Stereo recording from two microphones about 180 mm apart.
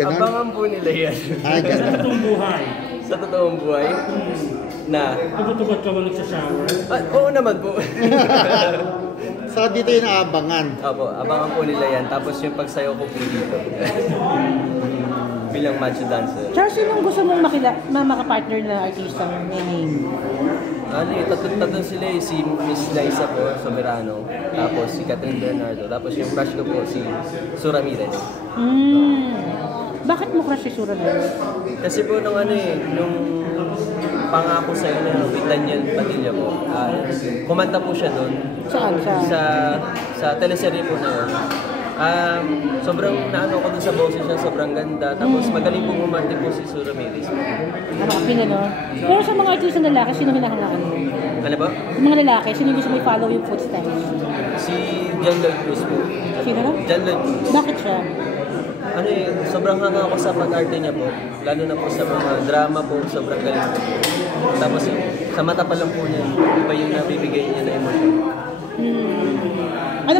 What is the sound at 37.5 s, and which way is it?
Speech, 10° right (ahead or behind).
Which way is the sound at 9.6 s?
45° left (ahead or behind).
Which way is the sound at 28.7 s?
25° right (ahead or behind).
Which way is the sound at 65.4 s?
5° right (ahead or behind).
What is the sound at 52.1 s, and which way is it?
A woman's voice, 30° right (ahead or behind).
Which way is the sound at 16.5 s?
25° right (ahead or behind).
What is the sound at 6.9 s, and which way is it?
Speech, centre (ahead or behind).